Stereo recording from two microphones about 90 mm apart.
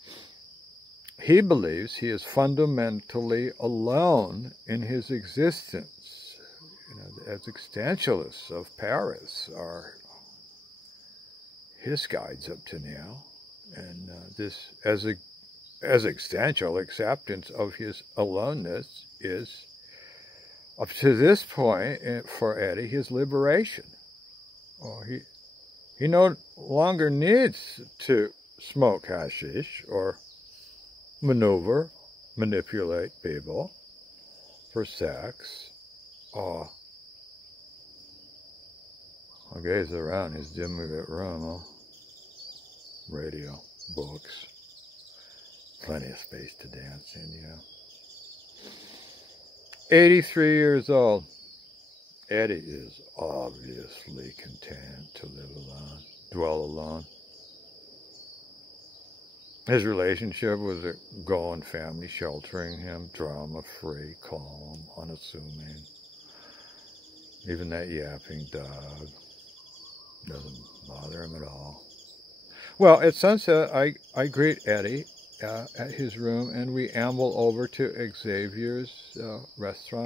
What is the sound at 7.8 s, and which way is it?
Cricket, 40° right (ahead or behind).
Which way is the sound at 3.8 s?
40° right (ahead or behind).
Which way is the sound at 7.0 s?
35° right (ahead or behind).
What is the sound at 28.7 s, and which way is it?
Speech, 35° right (ahead or behind).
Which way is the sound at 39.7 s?
40° right (ahead or behind).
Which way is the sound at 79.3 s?
20° right (ahead or behind).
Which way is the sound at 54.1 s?
35° right (ahead or behind).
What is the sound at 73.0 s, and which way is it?
Speech, 55° right (ahead or behind).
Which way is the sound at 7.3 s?
55° right (ahead or behind).